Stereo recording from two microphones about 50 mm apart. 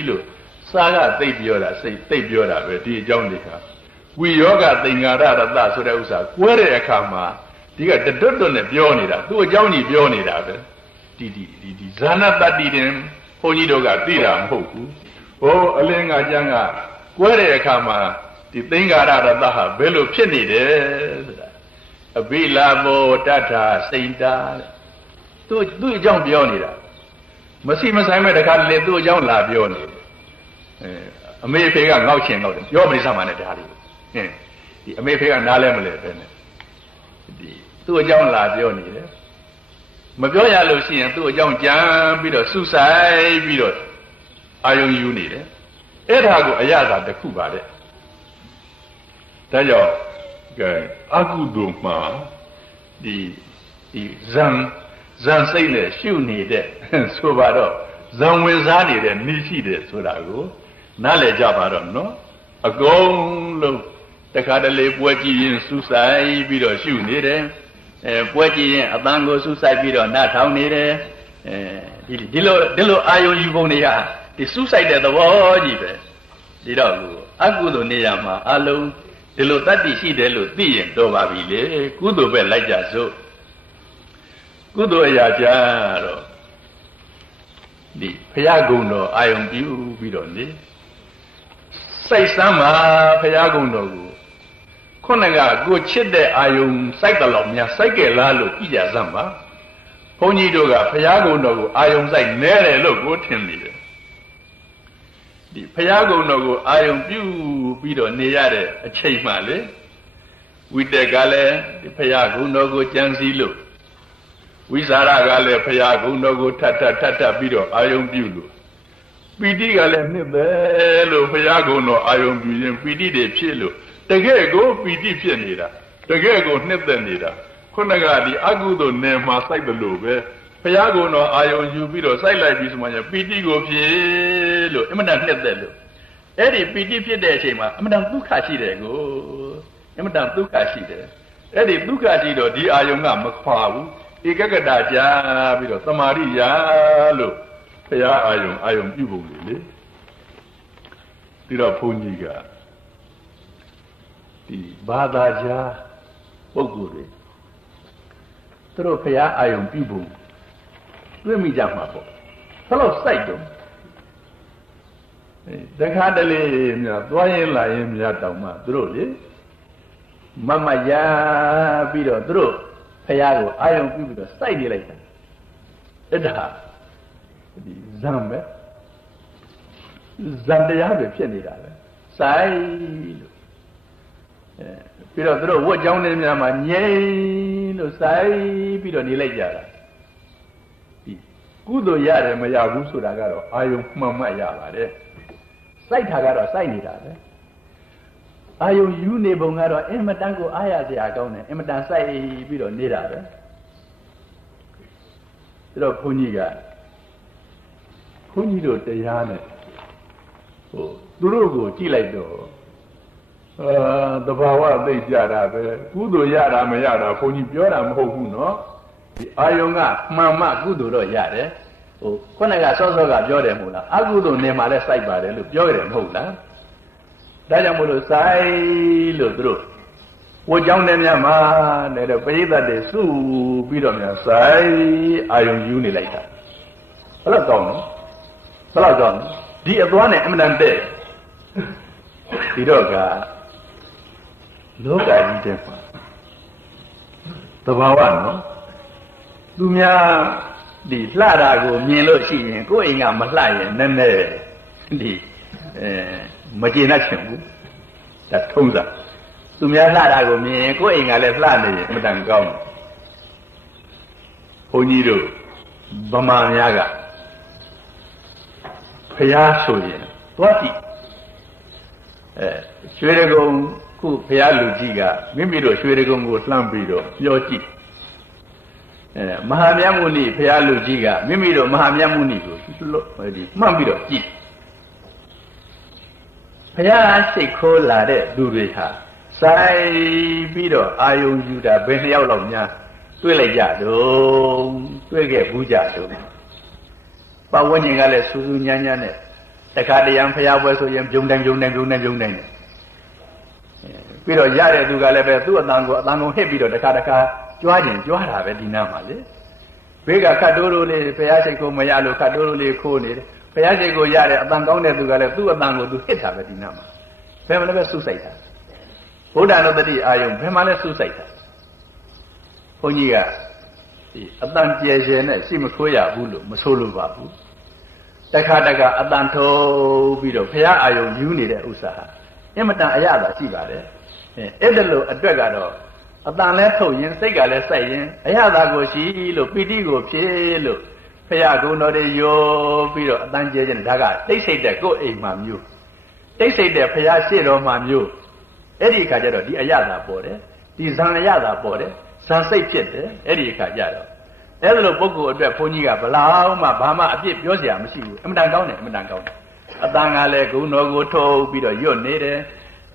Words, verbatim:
လို့စာကသိပြောတာစိတ်သိပြောတာပဲဒီအကြောင်းတွေကဝိယောဂသင်္ဃာရတဆိုတဲ့ဥစ္စာကွဲတဲ့အခါမှာဒီကတတွတ်တွတ်နဲ့ပြောနေတာသူ့အကြောင်းကြီးပြောနေတာပဲဒီဒီဒီဒီဇာနာတတ္တိတင်ဘုန်းကြီးတို့ကသိတာမဟုတ်ဘူးဟိုအလင်းကကျမ်းကကွဲတဲ့အခါမှာဒီသင်္ဃာရတဟာဘယ်လိုဖြစ်နေတယ်ဆိုတာအဘိလာမောတတ္ထာစိတ်တာသူ့သူ့အကြောင်းပြောနေတာမရှိမဆိုင်မဲ့တခါလေသူ့အကြောင်းလာပြောနေတယ်အဲအမေဖေကငေါ့ချင်တော့တယ်ပြောမနေစမ်းပါနဲ့ဒါလေးဟင်းဒီအမေဖေကနားလဲမလဲပဲနဲ့ဒီသူ့အကြောင်းလာပြောနေတယ်မပြောရလို့ရှိရင်သူ့အကြောင်းကြံပြီးတော့စူဆိုင်ပြီးတော့အာယုံယူနေတယ်အဲ့ဒါကိုအရသာတစ်ခုပါတဲ့ဒါကြောင့်ကဲအကုသိုလ်မှာဒီဒီဇံဇံစိတ်နဲ့ရှုနေတဲ့ဆိုပါတော့ဇံဝင်စားနေတဲ့နိရှိတယ်ဆိုတာကိုနားလည်ကြပါတော့နော်အကုန်လုံးတခါတလေပွဲကြည့်ရင်စူးစိုက်ပြီးတော့ရှုနေတယ်အဲပွဲကြည့်ရင်အပန်းကိုစူးစိုက်ပြီးတော့နှာထောင်နေတယ်အဲဒီဒီလိုဒီလိုအာယုံယူပုံတွေကဒီစူးစိုက်တဲ့သဘောကြီးပဲဒီတော့အကုသိုလ်နေရာမှာအလုံးဒီလိုတတ္တိရှိတယ်လို့သိရင်တော့ပါပြီလေကုသိုလ်ပဲလိုက်ကြစို့ကုသိုလ်အရာကြတော့ဒီဘုရားကုံတော်အာယုံပြုပြီးတော့နေစိတ်ဆမ်းပါဘုရားကုံတော်ကိုခုနကကိုချစ်တဲ့အာယုံစိုက်တယ်လို့များစိုက်ကြလားလို့ကြည်ကြစမ်းပါဘုန်းကြီးတို့ကဘုရားကုံတော်ကိုအာယုံစိုက်နဲတယ်လို့ကိုထင်နေတယ်ဒီဘုရားကုံတော်ကိုအာယုံပြုပြီးတော့နေရတဲ့အချိန်မှလေဝိတက်ကလည်းဒီဘုရားကုံတော်ကိုကြံစည်လို့ဝိဇာရကလည်းဘုရားကုံတော်ကိုထပ်ထပ်ထပ်ထပ်ပြီးတော့အာယုံပြုလို့ပီတိကလည်းနှစ်ပဲလို့ဘုရားကုံတော်အာယုံပြုရင်ပီတိတွေဖြစ်လို့တကယ်ကိုပီတိဖြစ်နေတာတကယ်ကိုနှစ်သက်နေတာခုနကဒီအကုသိုလ်နယ်မှာစိုက်တယ်လို့ပဲဘုရားကုံတော်အာယုံယူပြီးတော့စိုက်လိုက်ပြီးဆိုမှကျပီတိကိုဖြစ်လို့အမှန်တန်နှစ်သက်လို့အဲ့ဒီပီတိဖြစ်တဲ့အချိန်မှာအမှန်တန်ဒုက္ခရှိတယ်ကိုအမှန်တန်ဒုက္ခရှိတယ်အဲ့ဒီဒုက္ခရှိတော့ဒီအာယုံကမခွာဘူးဧကဂတကြာပြီးတော့သမာဓိရလို့ဘုရားအာယုံအာယုံပြုပုံလေလေပြီးတော့ဘုန်းကြီးကဒီဘာသာကြားပုဂ္ဂိုလ်တွေသူတို့ဘုရားအာယုံပြုပုံတွေ့မိကြမှာပေါ့ဘယ်လိုစိုက်တော့အဲတခါတလေများသွားရင်လာရင်များတောင်မှသူတို့လေမမရပြီးတော့သူတို့ဘုရားကိုအာယုံပြုပြီးတော့စိုက်နေလိုက်တာအဲ့ဒါဒီဇံပဲဇံတရားပဲဖြစ်နေတာပဲစိုက်လို့အဲပြီးတော့သူတို့ဝတ်ကြောင်းနေများမှာငြိမ်လို့စိုက်ပြီးတော့နေလိုက်ကြတာ ဒီကုသိုလ်ရတယ်မရဘူးဆိုတာကတော့အာယုံမှန်မှတ်ရပါတယ်စိုက်တာကတော့စိုက်နေတာပဲအာယုံယူနေပုံကတော့အင်မတန်ကိုအားရစရာကောင်းတယ်အင်မတန်စိုက်ပြီးတော့နေတာပဲဒါတော့ဘုန်းကြီးကဘုန်းကြီးတို့တရားနဲ့ဟိုသူတို့ကိုကြည့်လိုက်တော့အာသဘာဝသိကြတာပဲကုသိုလ်ရတာမရတာဘုန်းကြီးပြောတာမဟုတ်ဘူးနော်ဒီအာယုံကမှန်မှကုသိုလ်တော့ရတယ်ဟိုခုနကစောစောကပြောတယ်မဟုတ်လားအကုသိုလ်နေမှာလဲစိုက်ပါတယ်လို့ပြောကြတယ်မဟုတ်လားဒါကြောင့်မို့လို့စိုက်လို့သူတို့ဝတ်ကြောင်းတဲ့များမှာတဲ့ပရိသတ်တွေစုပြီးတော့များစိုက်အာယုံယူနေလိုက်တာဘယ်တော့ကောင်းလဲဘယ်တော့ကောင်းလဲဒီအသွားနဲ့အမှန်တန်တဲ့ဒီတော့ကလောကကြီးတဲ့မှာသဘာဝနော်သူများဒီလှတာကိုမြင်လို့ရှိရင်ကိုယ့်အိမ်ကမလှရင်နည်းနည်းဒီအဲမကျေနပ်ချင်ဘူးဒါထုံးစားသူများလှတာကိုမြင်ရင်ကိုယ့်အိမ်ကလည်းလှနေရင်အမှန်တန်ကောင်းဘုန်းကြီးတို့ဗမာများကဖျားဆိုရင်သွားကြည့်အဲရွှေရကုံခုဘုရားလူကြီးကမိမိတို့ရွှေရကုံကိုလှမ်းပြီးတော့ပြောကြည့်အဲမဟာမြတ်မုနိဘုရားလူကြီးကမိမိတို့မဟာမြတ်မုနိကိုဒီမှတ်ပြီးတော့ကြည့်ဘုရားစိတ်ခိုးလာတဲ့သူတွေဟာစိုက်ပြီးတော့အာယုံယူတာဘယ်နှစ်ယောက်လောက်များတွေ့လိုက်ကြတော့တွေ့ခဲ့ဘူးကြတော့ပတ်ဝန်းကျင်ကလည်းစူးစူးညံ့ညံ့နဲ့တခါတရံဘုရားပွဲဆိုရင်ပြုံးတိုင်းပြုံးတိုင်းပြုံးတိုင်းပြုံးတိုင်းနဲ့ပြီးတော့ရတဲ့သူကလည်းပဲသူ့အတန်ကိုအတန်ကုန်ဟစ်ပြီးတော့တခါတခါကြွားခြင်းကြွားတာပဲဒီနားမှာလေဘေးကခတ်တိုးတိုးလေးဘုရားရှိခိုးမရလို့ခတ်တိုးတိုးလေးခိုးနေတယ်ဘုရားရှိခိုးရတဲ့အတန်ကောင်းတဲ့သူကလည်းသူ့အတန်ကိုသူဟစ်တာပဲဒီနားမှာဘယ်မှာလဲပဲစူးစိုက်တာဘုဒ္ဓနုတ္တိအာယုံဘယ်မှာလဲစူးစိုက်တာဘုန်းကြီးကဒီအတန်ကျယ်ကျယ်နဲ့ရှိမခိုးရဘူးလို့မဆိုလိုပါဘူးတခါတခါအတန်ထုတ်ပြီးတော့ဘုရားအာယုံယူနေတဲ့ဥစ္စာဟာအင်မတန်အရသာရှိပါတယ်အဲ့ဒါလို့အတွက်ကတော့အတန်လဲထုတ်ရင်စိတ်ကလည်းစိုက်ရင်အရသာကိုရှိလို့ပီတိကိုဖြည့်လို့ဘုရားကုံတော်တွေယောပြီးတော့အတန်ကျဲကျဲဒါကတိတ်ဆိတ်တဲ့ကိုယ်အိမ်မှာမျိုးတိတ်ဆိတ်တဲ့ဘုရားရှေ့တော်မှာမျိုးအဲ့ဒီအခါကျတော့ဒီအရသာပေါ်တယ်ဒီဇံအရသာပေါ်တယ်ဇံစိတ်ဖြစ်တယ်အဲ့ဒီအခါကျတော့အဲ့ဒါလို့ပုဂ္ဂိုလ်အတွက်ဘုန်းကြီးကဘလောက်မှဘာမှအပြစ်ပြောစရာမရှိဘူးအမှန်တန်ကောင်းတယ်အမှန်တန်ကောင်းတယ်အတန်ကလည်းဂုဏ်တော်ကိုထုတ်ပြီးတော့ရွတ်နေတယ်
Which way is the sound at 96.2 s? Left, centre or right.
Right.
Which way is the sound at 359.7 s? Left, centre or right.
Right.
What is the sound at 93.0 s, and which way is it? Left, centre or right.
A man's voice, right.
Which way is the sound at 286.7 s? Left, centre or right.
Right.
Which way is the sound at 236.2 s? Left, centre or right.
Right.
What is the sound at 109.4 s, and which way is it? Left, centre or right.
A man's voice, centre.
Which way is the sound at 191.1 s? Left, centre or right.
Right.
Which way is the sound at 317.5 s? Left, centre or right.
Right.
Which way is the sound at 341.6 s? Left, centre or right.
Right.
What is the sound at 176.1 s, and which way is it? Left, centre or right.
A man's voice, right.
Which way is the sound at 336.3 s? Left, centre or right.
Right.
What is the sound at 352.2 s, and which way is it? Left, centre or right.
A man's voice, right.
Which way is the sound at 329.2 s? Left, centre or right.
Right.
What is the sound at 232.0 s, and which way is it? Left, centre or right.
Mantra, right.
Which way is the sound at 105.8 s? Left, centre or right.
Right.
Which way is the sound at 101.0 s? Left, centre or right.
Right.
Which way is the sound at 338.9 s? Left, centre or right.
Right.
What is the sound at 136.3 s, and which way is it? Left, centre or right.
A man's voice, right.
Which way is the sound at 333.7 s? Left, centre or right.
Right.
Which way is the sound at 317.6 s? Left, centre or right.
Right.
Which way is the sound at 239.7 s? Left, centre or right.
Right.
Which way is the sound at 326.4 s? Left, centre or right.
Right.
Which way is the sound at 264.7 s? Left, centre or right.
Right.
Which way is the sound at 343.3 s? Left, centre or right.
Right.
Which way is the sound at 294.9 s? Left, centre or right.
Right.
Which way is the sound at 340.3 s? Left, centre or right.
Right.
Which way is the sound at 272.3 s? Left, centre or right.
Right.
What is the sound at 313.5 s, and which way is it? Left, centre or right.
A man's voice, right.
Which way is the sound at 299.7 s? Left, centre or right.
Right.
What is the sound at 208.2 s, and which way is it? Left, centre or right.
A man's voice, right.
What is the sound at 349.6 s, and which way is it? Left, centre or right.
A man's voice, right.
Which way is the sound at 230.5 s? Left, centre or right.
Right.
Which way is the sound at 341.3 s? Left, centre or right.
Right.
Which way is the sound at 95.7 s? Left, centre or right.
Centre.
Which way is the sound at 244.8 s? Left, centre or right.
Right.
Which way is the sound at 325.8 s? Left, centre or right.
Right.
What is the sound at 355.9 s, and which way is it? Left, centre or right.
A man's voice, right.